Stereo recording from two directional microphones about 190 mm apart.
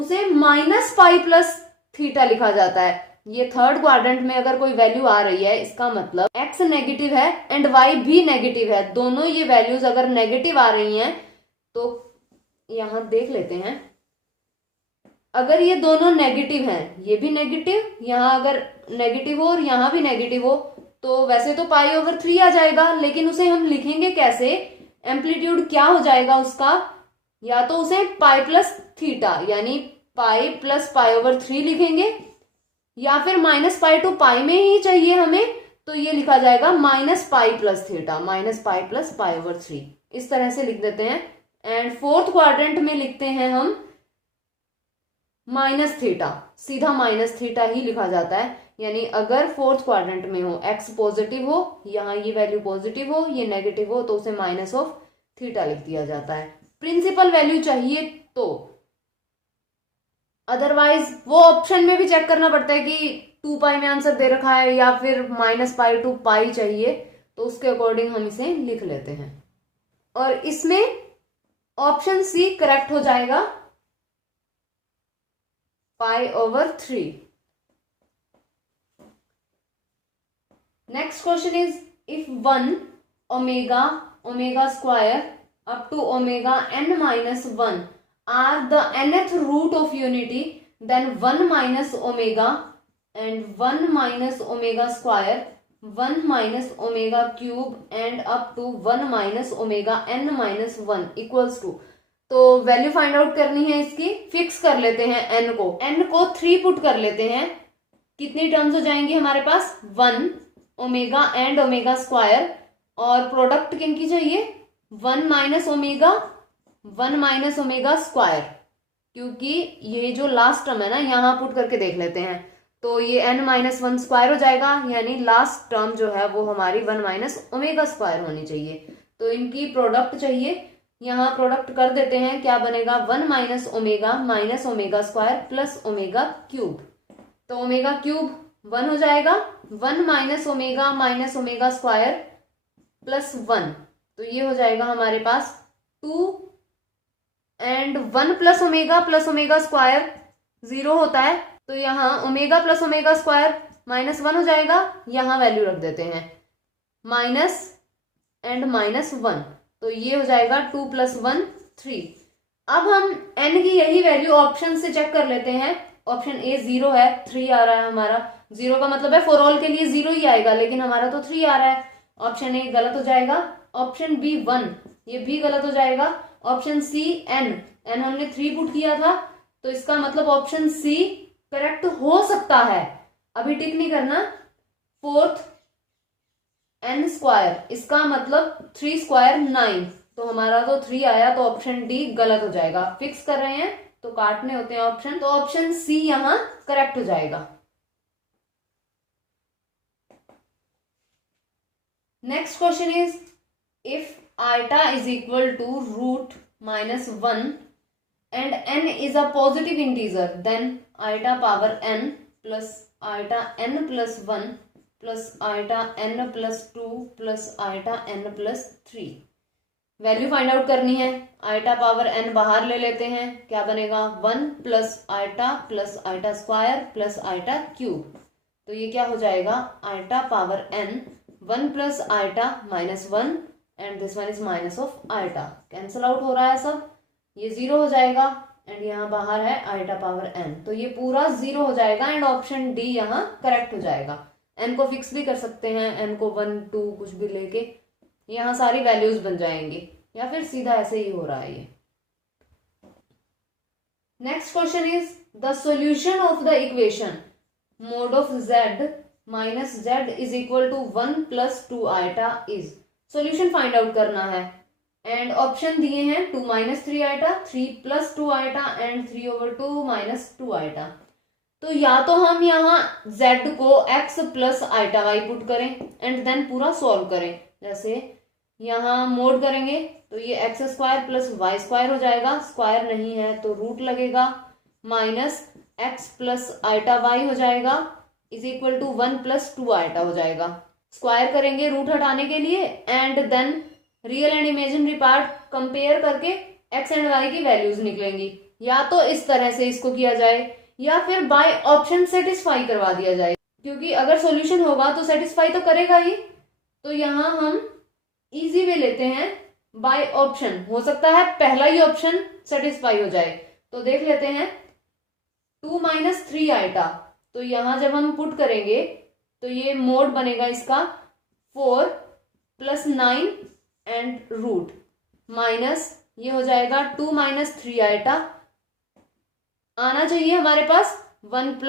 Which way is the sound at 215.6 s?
30° left (ahead or behind).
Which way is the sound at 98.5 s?
25° left (ahead or behind).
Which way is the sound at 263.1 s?
30° left (ahead or behind).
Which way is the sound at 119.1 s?
25° left (ahead or behind).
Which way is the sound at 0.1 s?
25° left (ahead or behind).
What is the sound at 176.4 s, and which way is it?
A woman's voice, 25° left (ahead or behind).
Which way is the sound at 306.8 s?
30° left (ahead or behind).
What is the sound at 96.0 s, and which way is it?
A woman's voice, 30° left (ahead or behind).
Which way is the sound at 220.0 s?
25° left (ahead or behind).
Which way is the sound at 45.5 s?
25° left (ahead or behind).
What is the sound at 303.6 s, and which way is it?
A woman's voice, 25° left (ahead or behind).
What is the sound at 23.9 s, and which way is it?
A woman's voice, 25° left (ahead or behind).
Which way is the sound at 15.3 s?
25° left (ahead or behind).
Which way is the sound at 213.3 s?
30° left (ahead or behind).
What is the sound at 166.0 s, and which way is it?
A woman's voice, 25° left (ahead or behind).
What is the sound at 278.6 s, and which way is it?
A woman's voice, 30° left (ahead or behind).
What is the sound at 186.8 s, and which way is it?
A woman's voice, 25° left (ahead or behind).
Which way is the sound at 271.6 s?
25° left (ahead or behind).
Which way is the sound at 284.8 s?
30° left (ahead or behind).